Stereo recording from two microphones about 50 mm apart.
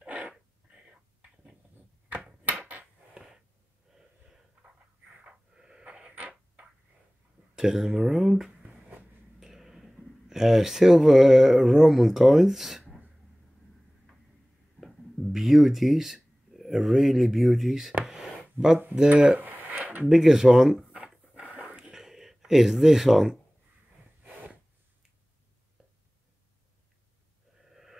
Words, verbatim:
Turn them around. Uh, silver Roman coins. Beauties, really beauties. But the biggest one is this one.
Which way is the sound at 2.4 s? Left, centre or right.
Right.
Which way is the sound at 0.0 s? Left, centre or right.
Right.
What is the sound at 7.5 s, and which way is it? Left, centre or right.
Speech, centre.